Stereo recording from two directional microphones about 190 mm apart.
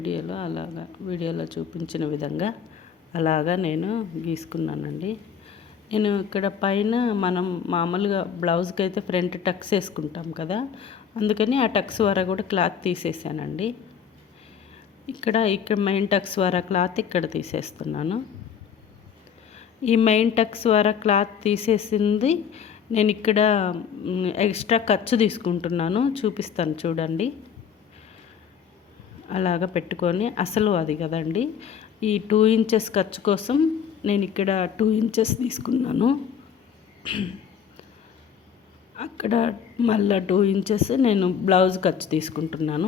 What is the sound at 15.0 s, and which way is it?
A woman's voice, 30° left (ahead or behind).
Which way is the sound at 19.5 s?
35° left (ahead or behind).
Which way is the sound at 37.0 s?
25° left (ahead or behind).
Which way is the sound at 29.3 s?
35° left (ahead or behind).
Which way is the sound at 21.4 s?
30° left (ahead or behind).